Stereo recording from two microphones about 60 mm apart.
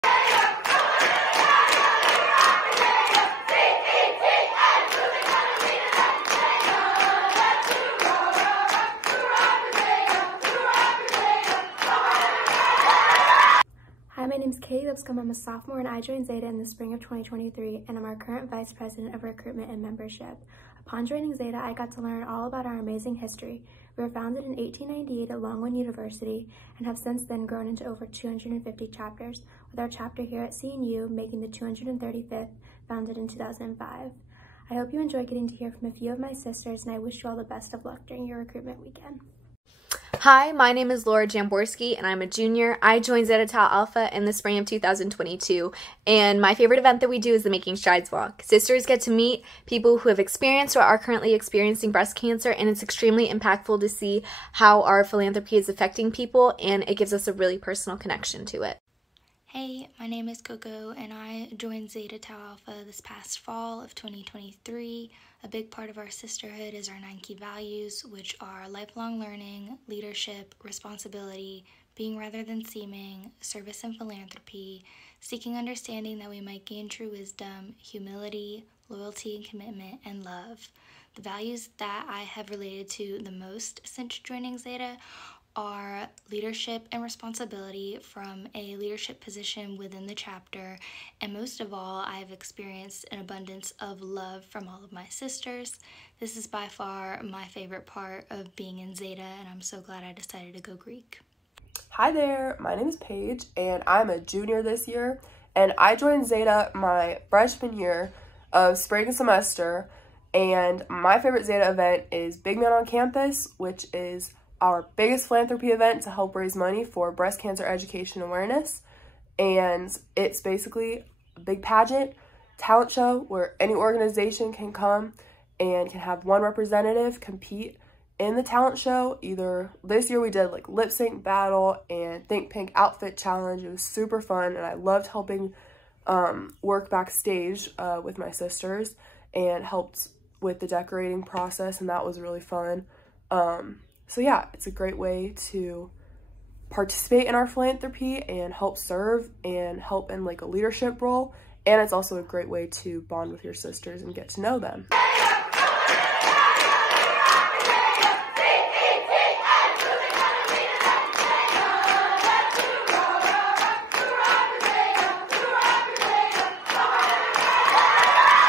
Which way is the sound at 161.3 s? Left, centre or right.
Right.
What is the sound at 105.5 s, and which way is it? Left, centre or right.
Speech, left.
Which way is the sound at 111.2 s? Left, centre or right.
Left.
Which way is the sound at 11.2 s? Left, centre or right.
Centre.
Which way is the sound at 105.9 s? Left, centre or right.
Left.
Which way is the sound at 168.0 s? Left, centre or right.
Centre.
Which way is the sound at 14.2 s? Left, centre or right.
Right.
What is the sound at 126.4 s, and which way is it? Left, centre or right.
A woman's voice, left.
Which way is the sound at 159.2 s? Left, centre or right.
Centre.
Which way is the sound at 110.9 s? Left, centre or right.
Left.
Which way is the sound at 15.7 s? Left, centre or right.
Right.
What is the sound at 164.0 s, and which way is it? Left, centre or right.
Clapping, right.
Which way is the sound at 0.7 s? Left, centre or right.
Centre.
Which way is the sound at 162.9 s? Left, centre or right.
Right.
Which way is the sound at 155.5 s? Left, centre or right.
Centre.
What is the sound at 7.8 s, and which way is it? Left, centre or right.
Clapping, right.